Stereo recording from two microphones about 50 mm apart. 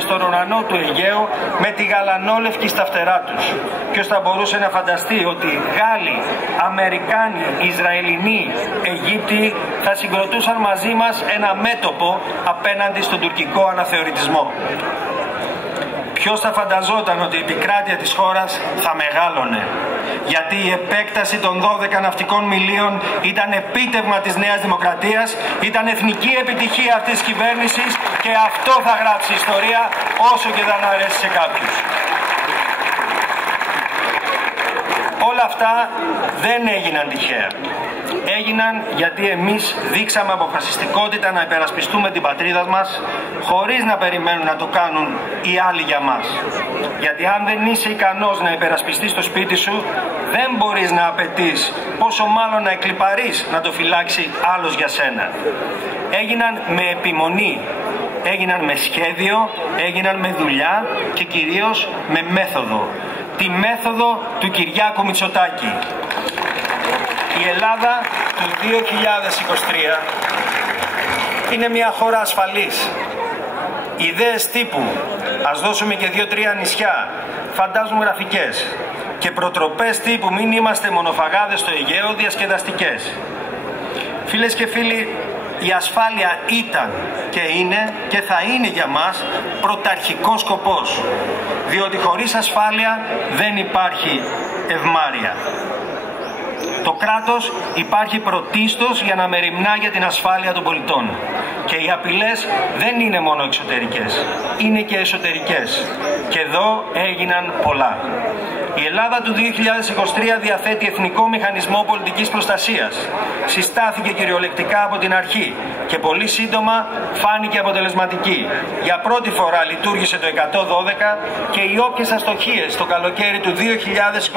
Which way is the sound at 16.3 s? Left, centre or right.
Right.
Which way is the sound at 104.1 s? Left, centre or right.
Right.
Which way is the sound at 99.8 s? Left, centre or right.
Right.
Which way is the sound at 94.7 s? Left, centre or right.
Centre.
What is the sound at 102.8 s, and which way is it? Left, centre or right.
A man's voice, right.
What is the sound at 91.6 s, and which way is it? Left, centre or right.
Speech, right.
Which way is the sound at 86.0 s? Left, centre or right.
Centre.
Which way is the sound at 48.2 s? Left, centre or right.
Right.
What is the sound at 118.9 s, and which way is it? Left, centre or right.
A man's voice, right.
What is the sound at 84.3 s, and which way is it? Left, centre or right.
A man's voice, right.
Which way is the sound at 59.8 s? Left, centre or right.
Centre.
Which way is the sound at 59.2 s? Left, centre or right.
Right.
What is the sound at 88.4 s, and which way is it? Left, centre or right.
Speech, right.